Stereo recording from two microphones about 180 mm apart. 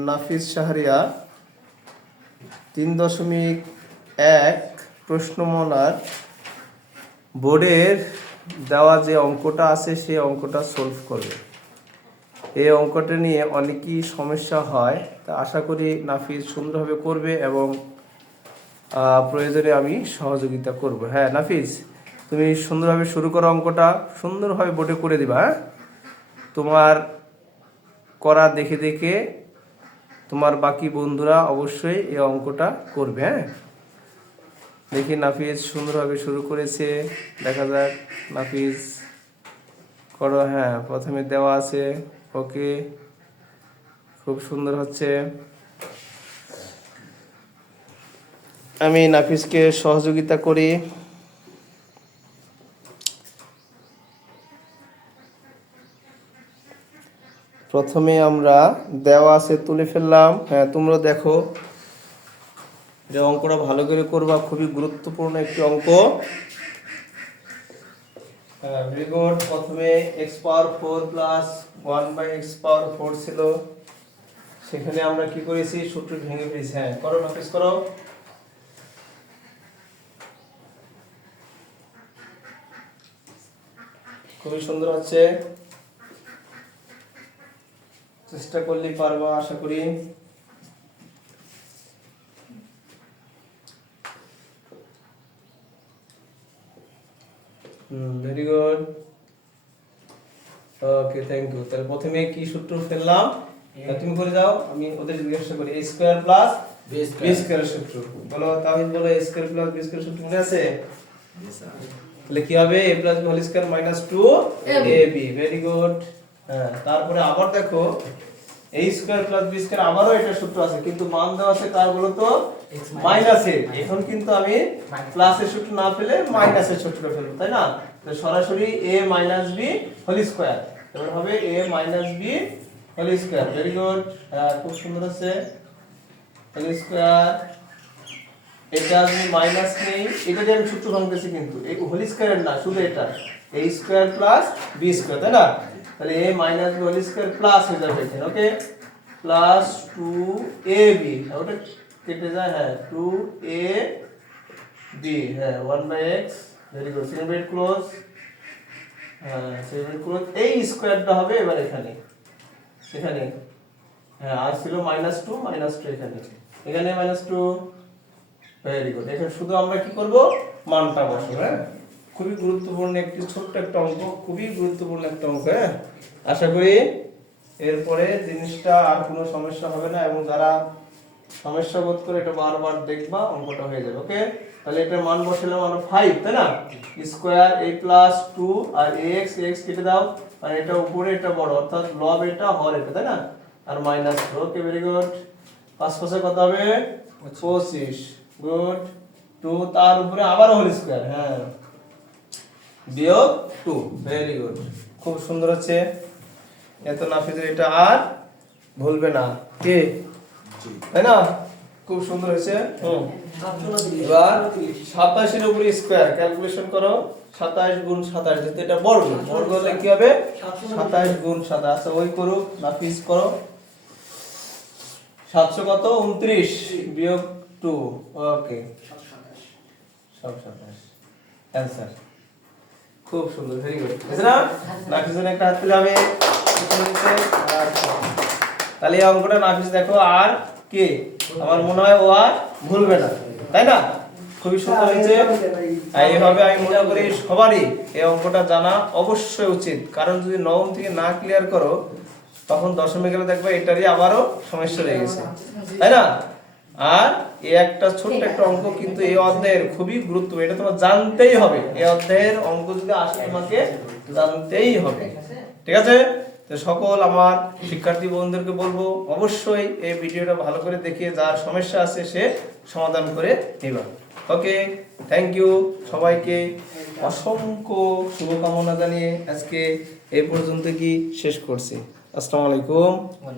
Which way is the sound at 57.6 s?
25° right (ahead or behind).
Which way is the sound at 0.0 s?
20° right (ahead or behind).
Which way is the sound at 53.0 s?
Centre (ahead or behind).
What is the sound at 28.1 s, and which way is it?
Speech, 10° right (ahead or behind).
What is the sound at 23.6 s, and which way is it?
Speech, 10° right (ahead or behind).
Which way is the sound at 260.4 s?
5° left (ahead or behind).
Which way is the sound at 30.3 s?
10° right (ahead or behind).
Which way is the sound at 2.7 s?
25° right (ahead or behind).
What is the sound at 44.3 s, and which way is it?
Speech, 10° right (ahead or behind).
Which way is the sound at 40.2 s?
10° right (ahead or behind).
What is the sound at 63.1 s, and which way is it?
A man's voice, 45° left (ahead or behind).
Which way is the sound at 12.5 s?
15° right (ahead or behind).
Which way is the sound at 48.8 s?
5° right (ahead or behind).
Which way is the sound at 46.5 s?
15° left (ahead or behind).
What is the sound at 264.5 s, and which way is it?
Speech, centre (ahead or behind).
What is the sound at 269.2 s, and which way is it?
Speech, centre (ahead or behind).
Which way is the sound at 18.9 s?
10° right (ahead or behind).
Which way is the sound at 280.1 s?
60° left (ahead or behind).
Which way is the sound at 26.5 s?
10° right (ahead or behind).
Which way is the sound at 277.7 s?
30° left (ahead or behind).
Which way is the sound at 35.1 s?
10° right (ahead or behind).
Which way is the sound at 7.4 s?
15° right (ahead or behind).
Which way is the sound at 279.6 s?
65° left (ahead or behind).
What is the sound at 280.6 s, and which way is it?
Speech, 45° left (ahead or behind).